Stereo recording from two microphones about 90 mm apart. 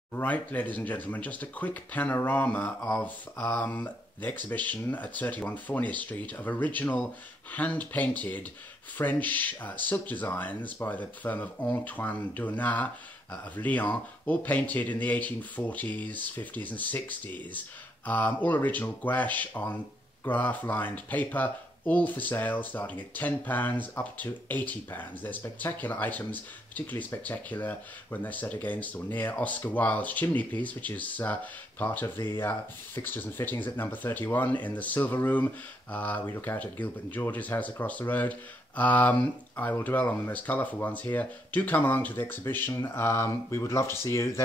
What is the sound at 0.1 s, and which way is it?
Speech, 20° left (ahead or behind).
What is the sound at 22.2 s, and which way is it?
Speech, 20° left (ahead or behind).